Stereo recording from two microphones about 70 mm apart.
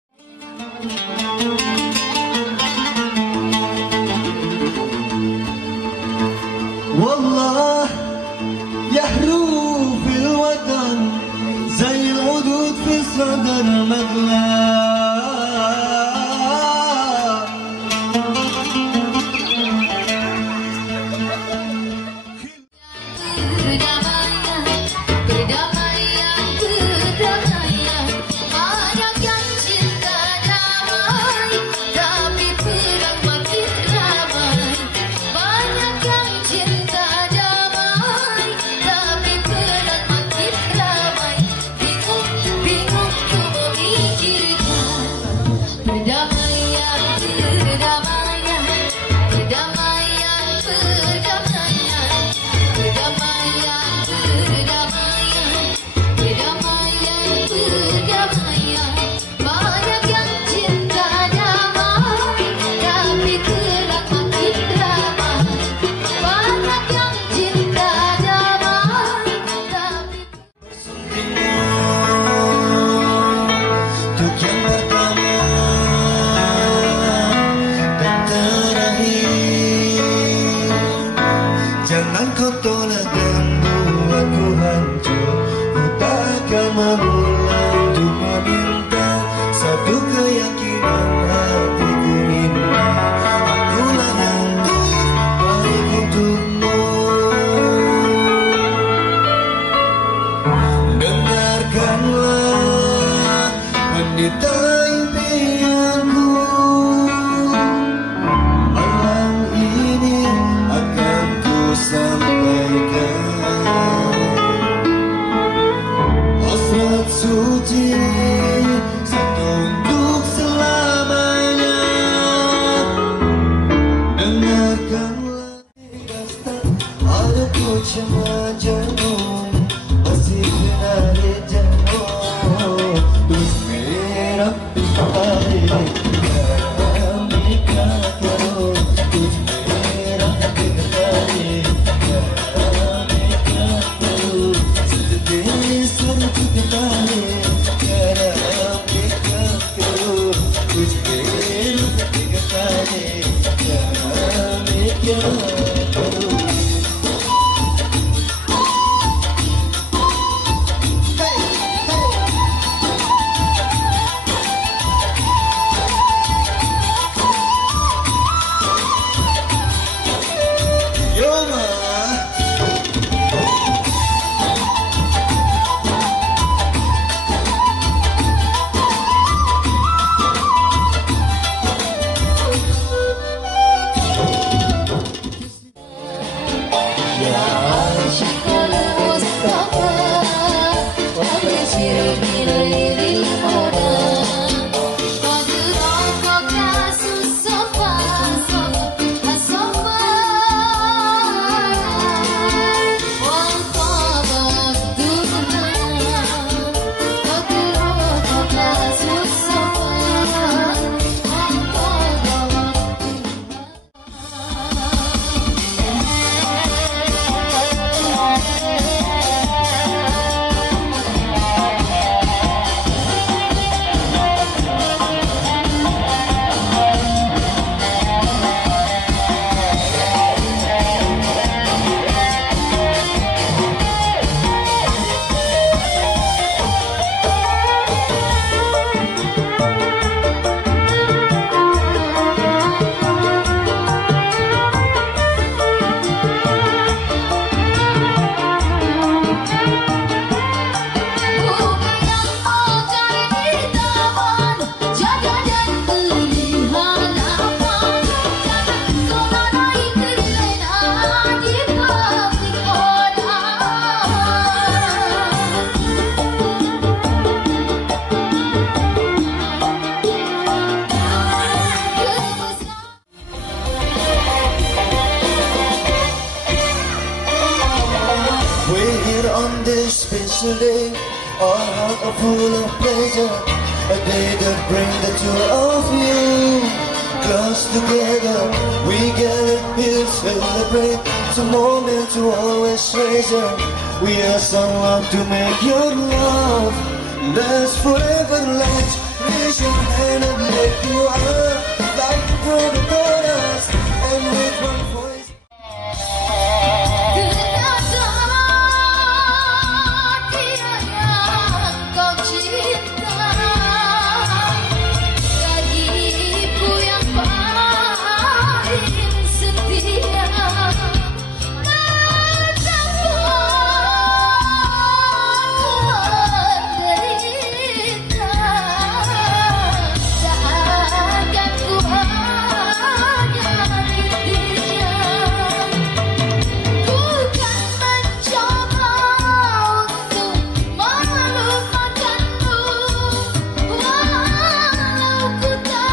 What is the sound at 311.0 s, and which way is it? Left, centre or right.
Music, left.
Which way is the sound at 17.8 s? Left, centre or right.
Left.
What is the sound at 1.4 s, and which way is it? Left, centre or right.
Music, left.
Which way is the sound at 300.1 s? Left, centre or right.
Left.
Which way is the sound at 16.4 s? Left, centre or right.
Left.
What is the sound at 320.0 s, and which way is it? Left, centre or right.
Music, left.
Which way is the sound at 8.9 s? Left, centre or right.
Left.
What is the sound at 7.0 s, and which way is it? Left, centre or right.
Music, left.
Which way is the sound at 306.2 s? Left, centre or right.
Left.